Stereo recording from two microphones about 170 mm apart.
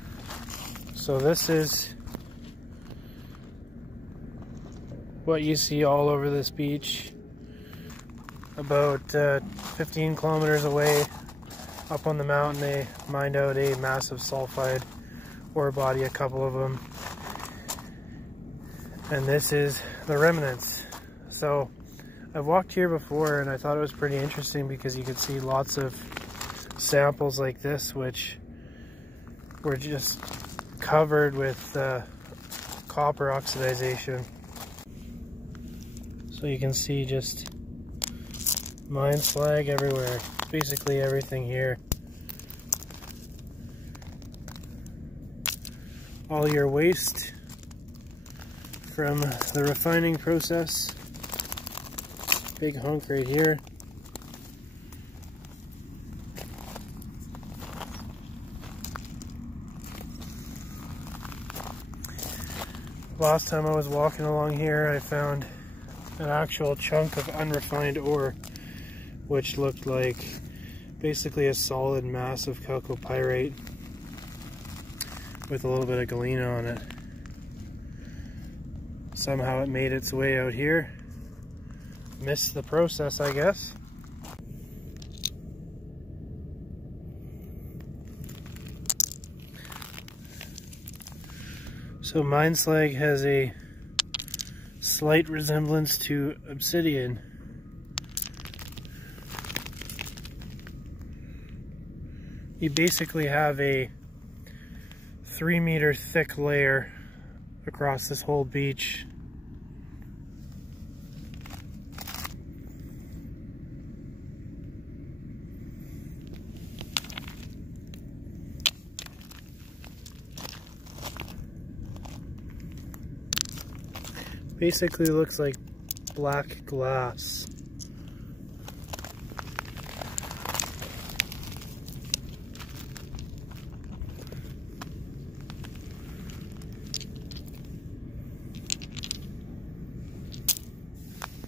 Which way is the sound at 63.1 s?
10° left (ahead or behind).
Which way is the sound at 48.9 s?
15° left (ahead or behind).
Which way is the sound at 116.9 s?
10° left (ahead or behind).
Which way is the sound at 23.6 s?
10° left (ahead or behind).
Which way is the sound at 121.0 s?
35° right (ahead or behind).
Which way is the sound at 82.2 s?
10° left (ahead or behind).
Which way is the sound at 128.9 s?
20° right (ahead or behind).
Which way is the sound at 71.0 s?
5° left (ahead or behind).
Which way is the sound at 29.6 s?
10° left (ahead or behind).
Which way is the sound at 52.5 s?
20° left (ahead or behind).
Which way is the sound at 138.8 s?
45° left (ahead or behind).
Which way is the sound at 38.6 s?
10° left (ahead or behind).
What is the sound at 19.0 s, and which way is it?
Speech, 10° left (ahead or behind).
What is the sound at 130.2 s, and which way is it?
Crumpling, 15° left (ahead or behind).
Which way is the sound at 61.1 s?
10° left (ahead or behind).